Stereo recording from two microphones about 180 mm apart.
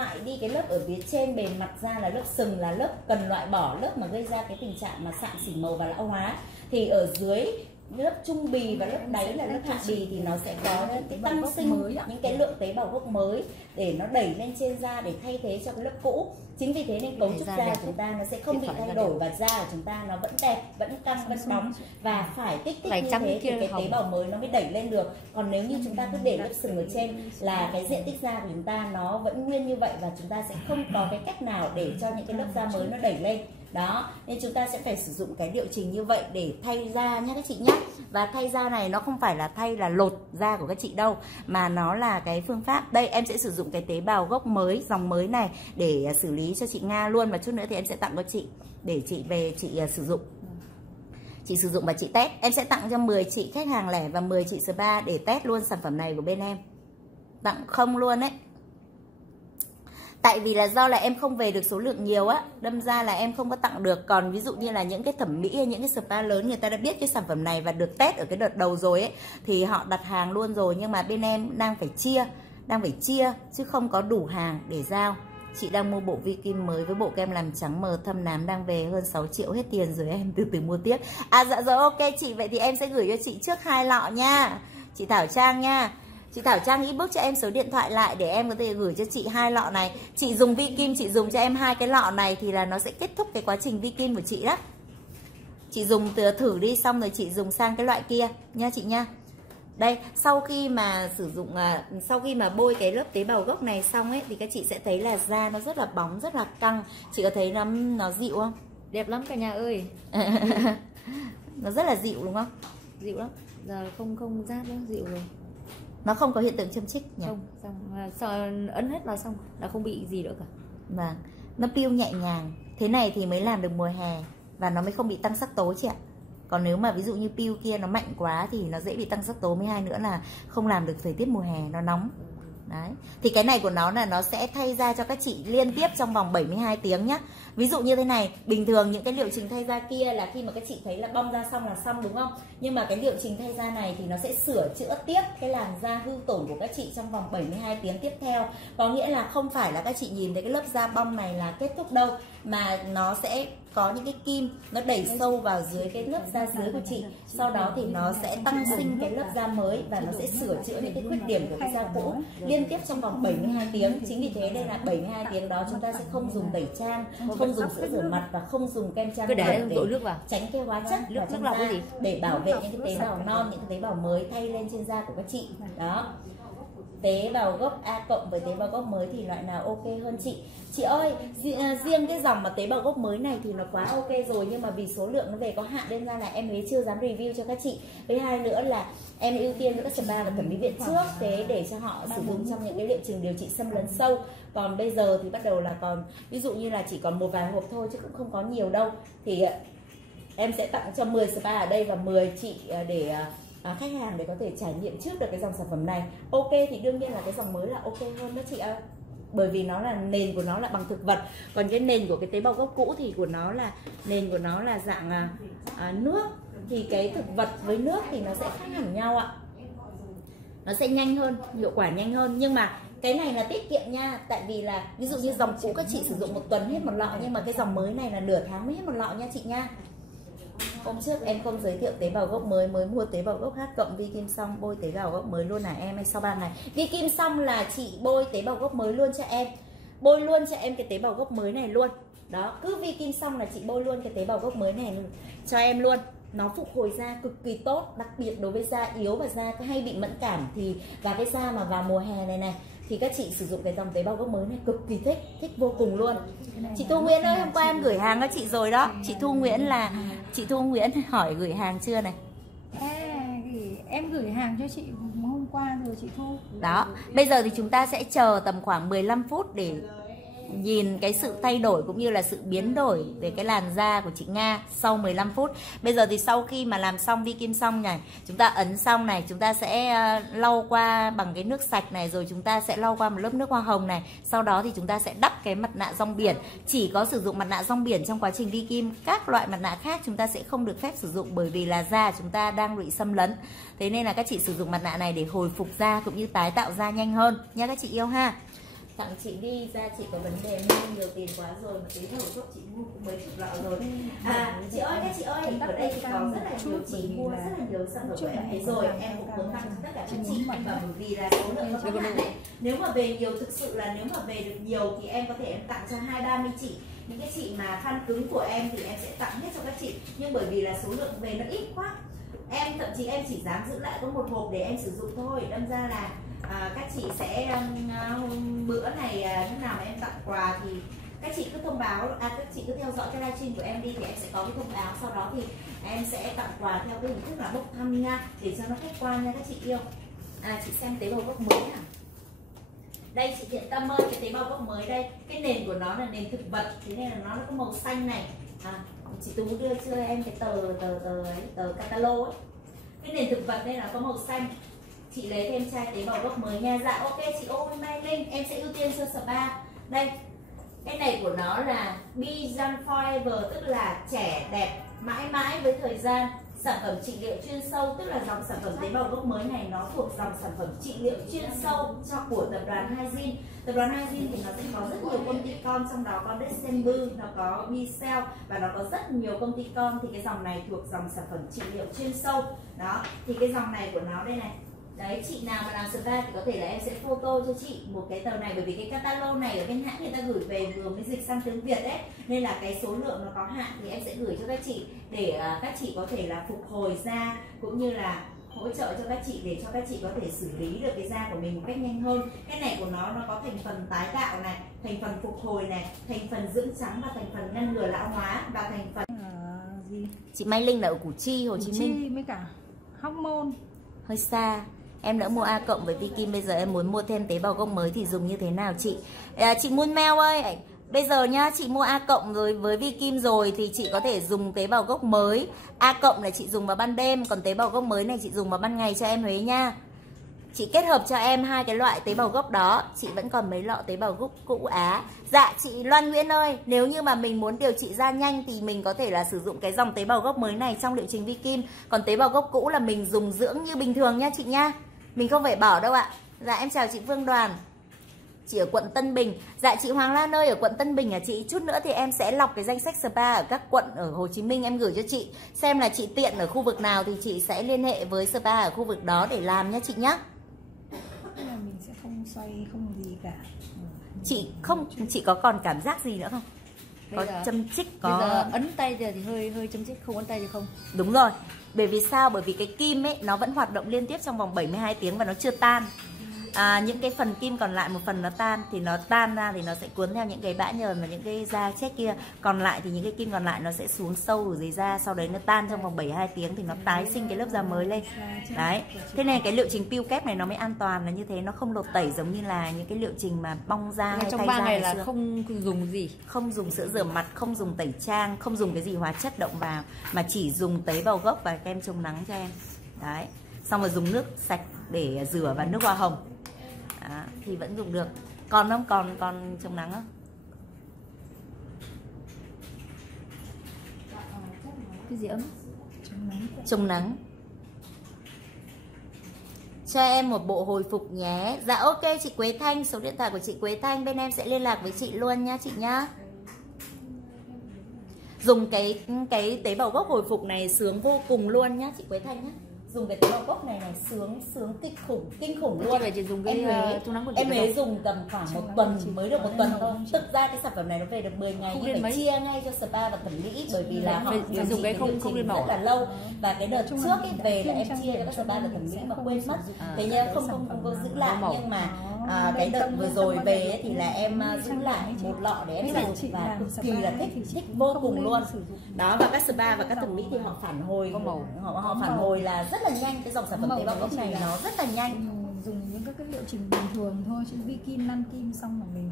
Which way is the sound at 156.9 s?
30° right (ahead or behind).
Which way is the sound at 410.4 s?
15° right (ahead or behind).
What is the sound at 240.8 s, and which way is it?
A woman's voice, 50° right (ahead or behind).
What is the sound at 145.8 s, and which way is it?
A woman's voice, 35° right (ahead or behind).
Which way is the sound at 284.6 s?
5° right (ahead or behind).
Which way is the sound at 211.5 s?
70° right (ahead or behind).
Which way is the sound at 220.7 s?
75° right (ahead or behind).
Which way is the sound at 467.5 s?
10° right (ahead or behind).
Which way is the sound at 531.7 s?
30° right (ahead or behind).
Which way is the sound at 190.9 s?
30° right (ahead or behind).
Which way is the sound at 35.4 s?
30° right (ahead or behind).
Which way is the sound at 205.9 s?
30° right (ahead or behind).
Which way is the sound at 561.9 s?
25° right (ahead or behind).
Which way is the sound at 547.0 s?
25° right (ahead or behind).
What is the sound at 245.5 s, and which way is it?
A woman's voice, 70° right (ahead or behind).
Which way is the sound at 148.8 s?
30° right (ahead or behind).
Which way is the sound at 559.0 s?
55° right (ahead or behind).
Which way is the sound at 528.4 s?
20° right (ahead or behind).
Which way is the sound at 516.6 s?
15° right (ahead or behind).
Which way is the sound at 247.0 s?
30° right (ahead or behind).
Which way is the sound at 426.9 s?
15° right (ahead or behind).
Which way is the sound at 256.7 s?
25° right (ahead or behind).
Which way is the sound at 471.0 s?
15° right (ahead or behind).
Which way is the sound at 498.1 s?
5° right (ahead or behind).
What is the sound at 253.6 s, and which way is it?
A woman's voice, 25° right (ahead or behind).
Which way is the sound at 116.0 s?
20° right (ahead or behind).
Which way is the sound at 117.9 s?
Centre (ahead or behind).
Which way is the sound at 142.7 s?
30° right (ahead or behind).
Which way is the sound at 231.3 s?
25° right (ahead or behind).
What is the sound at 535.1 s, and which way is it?
A woman's voice, 30° right (ahead or behind).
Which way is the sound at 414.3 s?
15° right (ahead or behind).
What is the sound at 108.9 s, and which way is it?
A woman's voice, centre (ahead or behind).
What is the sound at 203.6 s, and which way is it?
A woman's voice, 25° right (ahead or behind).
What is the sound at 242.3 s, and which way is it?
A woman's voice, 35° right (ahead or behind).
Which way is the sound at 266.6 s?
5° right (ahead or behind).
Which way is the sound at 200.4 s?
30° right (ahead or behind).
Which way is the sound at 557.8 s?
25° right (ahead or behind).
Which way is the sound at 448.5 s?
15° right (ahead or behind).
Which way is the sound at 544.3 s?
5° left (ahead or behind).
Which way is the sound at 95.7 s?
20° right (ahead or behind).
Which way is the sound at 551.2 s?
25° right (ahead or behind).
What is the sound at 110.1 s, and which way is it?
Speech, 20° right (ahead or behind).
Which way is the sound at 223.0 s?
30° right (ahead or behind).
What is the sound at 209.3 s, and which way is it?
A woman's voice, 30° right (ahead or behind).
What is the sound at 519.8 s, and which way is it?
A woman's voice, 20° right (ahead or behind).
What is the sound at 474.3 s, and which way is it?
A woman's voice, 5° right (ahead or behind).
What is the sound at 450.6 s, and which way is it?
A woman's voice, 20° right (ahead or behind).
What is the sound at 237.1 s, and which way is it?
A woman's voice, 30° right (ahead or behind).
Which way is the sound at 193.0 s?
35° right (ahead or behind).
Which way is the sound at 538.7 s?
25° right (ahead or behind).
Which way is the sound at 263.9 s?
30° left (ahead or behind).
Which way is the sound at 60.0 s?
15° right (ahead or behind).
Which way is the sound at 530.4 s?
50° right (ahead or behind).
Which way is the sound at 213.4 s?
70° right (ahead or behind).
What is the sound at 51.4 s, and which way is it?
A woman's voice, 15° right (ahead or behind).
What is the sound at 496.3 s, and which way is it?
A woman's voice, 10° right (ahead or behind).